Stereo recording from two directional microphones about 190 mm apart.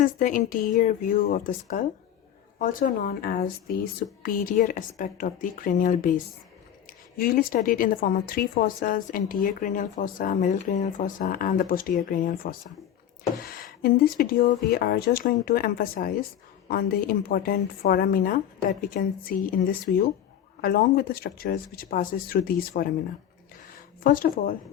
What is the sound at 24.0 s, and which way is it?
A woman's voice, 50° left (ahead or behind).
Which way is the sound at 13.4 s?
50° left (ahead or behind).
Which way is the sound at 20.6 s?
50° left (ahead or behind).